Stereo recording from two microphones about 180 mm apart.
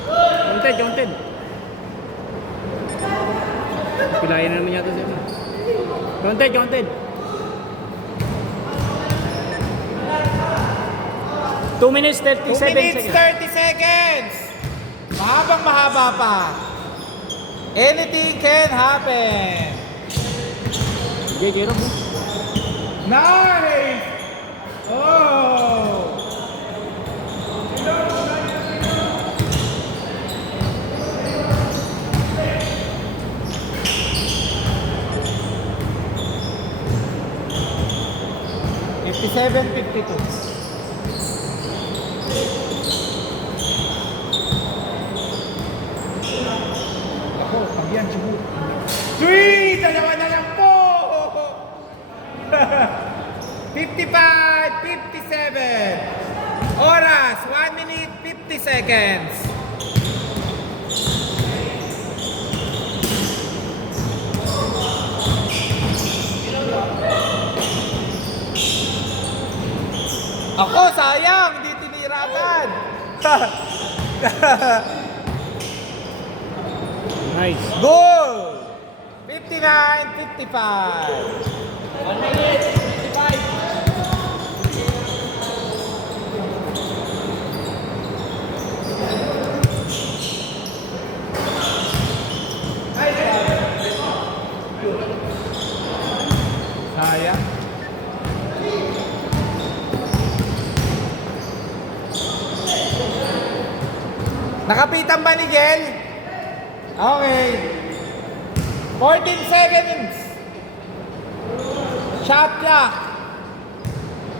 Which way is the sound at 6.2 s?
50° left (ahead or behind).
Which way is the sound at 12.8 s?
45° left (ahead or behind).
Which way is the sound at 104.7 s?
20° left (ahead or behind).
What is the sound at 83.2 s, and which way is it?
Basketball bounce, 35° left (ahead or behind).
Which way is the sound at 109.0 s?
25° left (ahead or behind).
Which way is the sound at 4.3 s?
60° left (ahead or behind).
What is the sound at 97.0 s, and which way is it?
Basketball bounce, 65° left (ahead or behind).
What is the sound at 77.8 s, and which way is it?
Speech, 20° left (ahead or behind).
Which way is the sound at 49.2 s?
60° left (ahead or behind).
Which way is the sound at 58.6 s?
60° left (ahead or behind).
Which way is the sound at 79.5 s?
20° left (ahead or behind).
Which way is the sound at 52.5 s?
65° left (ahead or behind).